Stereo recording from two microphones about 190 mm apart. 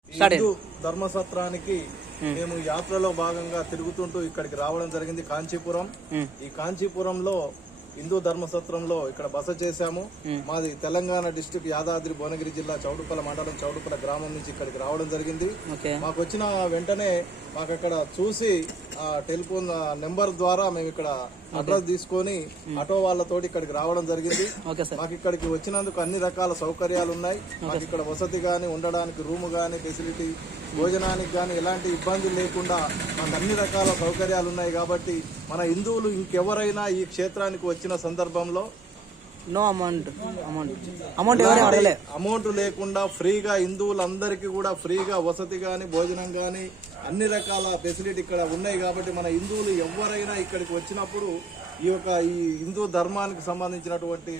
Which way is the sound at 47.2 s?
60° right (ahead or behind).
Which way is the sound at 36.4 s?
10° left (ahead or behind).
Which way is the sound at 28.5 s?
20° left (ahead or behind).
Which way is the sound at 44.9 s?
25° right (ahead or behind).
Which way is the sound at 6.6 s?
15° left (ahead or behind).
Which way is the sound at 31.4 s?
20° left (ahead or behind).